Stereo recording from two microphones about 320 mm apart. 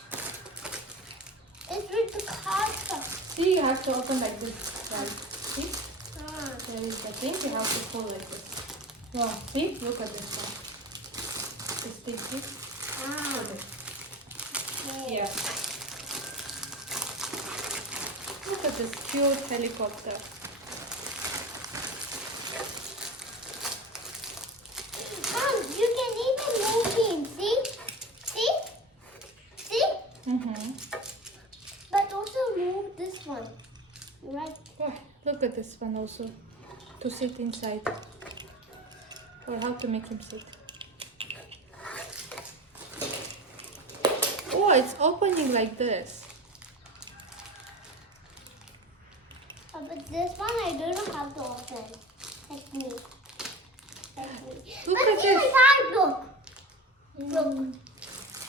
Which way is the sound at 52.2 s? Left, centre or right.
Centre.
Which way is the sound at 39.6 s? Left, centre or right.
Centre.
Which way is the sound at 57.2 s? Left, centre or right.
Centre.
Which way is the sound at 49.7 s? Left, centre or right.
Centre.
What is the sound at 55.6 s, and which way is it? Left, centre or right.
A child's voice, centre.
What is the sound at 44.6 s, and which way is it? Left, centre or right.
A woman's voice, right.